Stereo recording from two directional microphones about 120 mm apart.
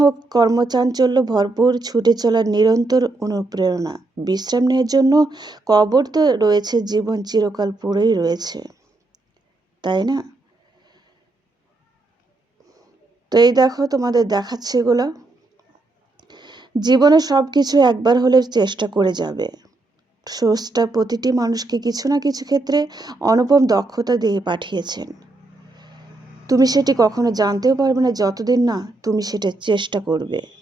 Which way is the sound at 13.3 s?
35° right (ahead or behind).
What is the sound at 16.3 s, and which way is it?
Speech, 40° right (ahead or behind).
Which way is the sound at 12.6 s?
30° right (ahead or behind).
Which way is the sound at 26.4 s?
30° right (ahead or behind).